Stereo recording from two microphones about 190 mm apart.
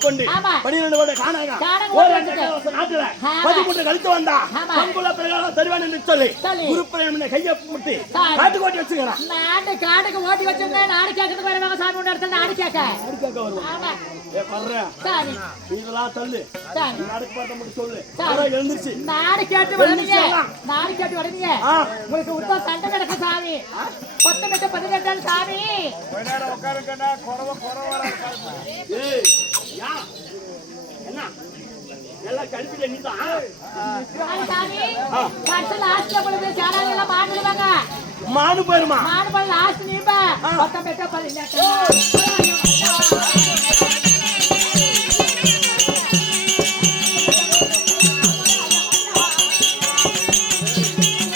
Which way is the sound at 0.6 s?
20° right (ahead or behind).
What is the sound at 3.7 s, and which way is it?
A man's voice, 15° right (ahead or behind).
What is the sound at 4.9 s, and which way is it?
A man's voice, 10° right (ahead or behind).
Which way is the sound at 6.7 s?
15° right (ahead or behind).